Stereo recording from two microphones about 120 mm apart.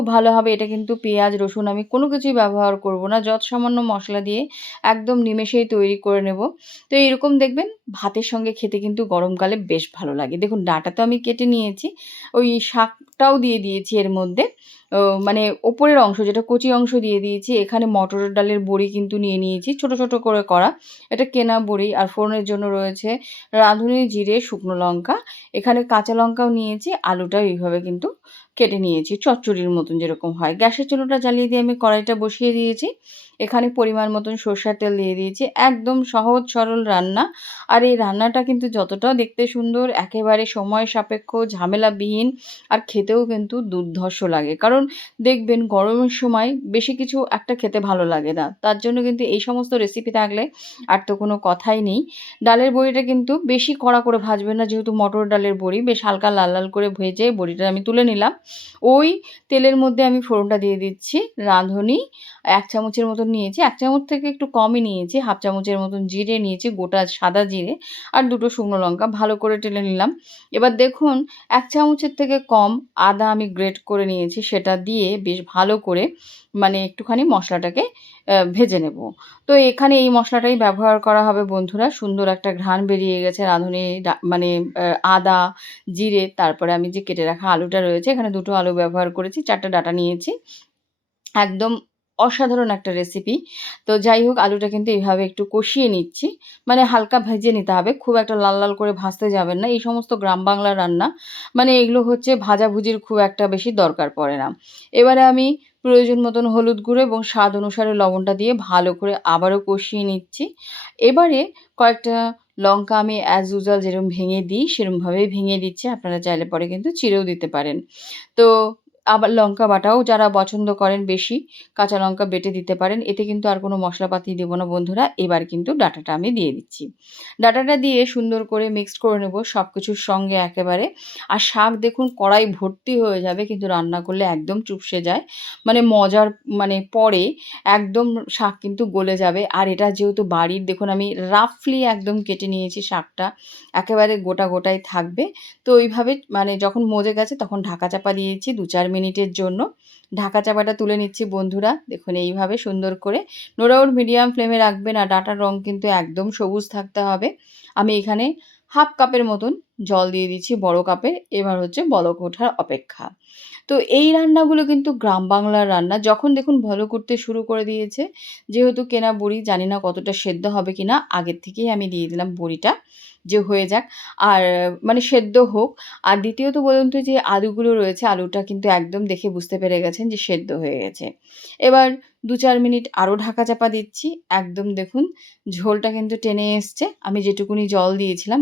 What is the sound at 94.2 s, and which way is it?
Speech, 10° left (ahead or behind).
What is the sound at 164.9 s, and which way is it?
Speech, 20° left (ahead or behind).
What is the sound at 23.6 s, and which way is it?
Speech, 15° left (ahead or behind).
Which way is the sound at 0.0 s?
15° left (ahead or behind).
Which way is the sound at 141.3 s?
20° left (ahead or behind).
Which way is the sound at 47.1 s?
10° left (ahead or behind).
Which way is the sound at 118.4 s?
10° left (ahead or behind).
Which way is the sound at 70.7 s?
10° left (ahead or behind).